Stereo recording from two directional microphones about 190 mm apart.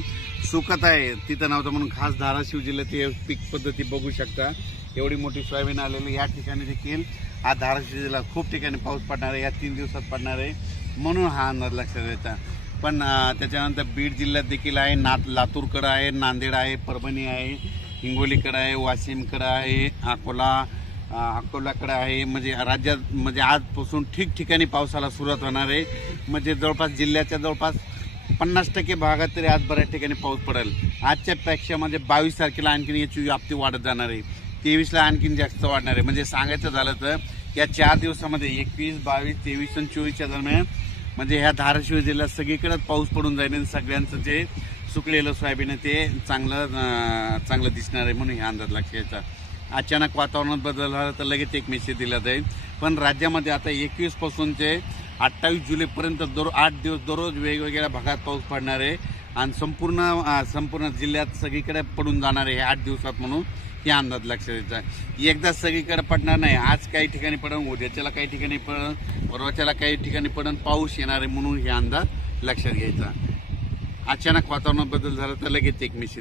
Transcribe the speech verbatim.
सुकत आहे तिथं नव्हतं म्हणून खास धाराशिव जिल्ह्यात हे पीक पद्धती बघू शकता। एवढी मोठी सोयाबीन आलेली या ठिकाणी देखील आज धाराशिव जिल्ह्यात खूप ठिकाणी पाऊस पडणार आहे, या तीन दिवसात पडणार आहे म्हणून हा अंदाज लक्षात येता। पण त्याच्यानंतर बीड जिल्ह्यात देखील आहे, नात लातूरकडे आहे, नांदेड आहे, परभणी आहे, हिंगोलीकडे आहे, वाशिमकडे आहे, अकोला अकोल्याकडे आहे। म्हणजे राज्यात म्हणजे आजपासून ठिकठिकाणी पावसाला सुरुवात होणार आहे। म्हणजे जवळपास जिल्ह्याच्या जवळपास पन्नास टक्के भागात तरी आज बऱ्याच ठिकाणी पाऊस पडेल। आजच्या पेक्षा म्हणजे बावीस तारखेला आणखीन याची व्याप्ती वाढत जाणार आहे, तेवीसला आणखीन जास्त वाढणार आहे। म्हणजे सांगायचं झालं तर या चार दिवसामध्ये एकवीस बावीस तेवीस आणि चोवीसच्या दरम्यान म्हणजे ह्या धाराशिव जिल्ह्यात सगळीकडेच पाऊस पडून जाईल आणि सगळ्यांचं जे सुकलेलं सोयाबीन आहे ते चांगलं चांगलं दिसणार आहे म्हणून ह्या अंदाज लक्षात यायचा। अचानक वातावरणात बदल झाला तर लगेच एक मेसेज दिला जाईल। पण राज्यामध्ये आता एकवीस पासून ते अठ्ठावीस जुलैपर्यंत दर आठ दिवस दररोज वेगवेगळ्या भागात पाऊस पडणार आहे आणि संपूर्ण संपूर्ण जिल्ह्यात सगळीकडे पडून जाणार आहे आठ दिवसात म्हणून हे अंदाज लक्षात यायचा। एकदा सगळीकडे पडणार नाही, आज काही ठिकाणी पडन, उद्याच्याला काही ठिकाणी पडन, परवाच्याला काही ठिकाणी पडन, पाऊस येणार आहे म्हणून हे अंदाज लक्षात घ्यायचा। अचानक वातावरणात बदल झाला तर लगेच एक मेसेज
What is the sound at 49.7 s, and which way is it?
A man's voice, 5° left (ahead or behind).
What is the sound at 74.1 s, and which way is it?
Speech, 5° left (ahead or behind).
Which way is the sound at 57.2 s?
5° left (ahead or behind).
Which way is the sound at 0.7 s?
20° right (ahead or behind).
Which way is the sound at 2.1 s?
30° right (ahead or behind).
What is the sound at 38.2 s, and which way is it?
A man's voice, 5° left (ahead or behind).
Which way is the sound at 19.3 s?
Centre (ahead or behind).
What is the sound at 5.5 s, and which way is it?
Speech, 25° right (ahead or behind).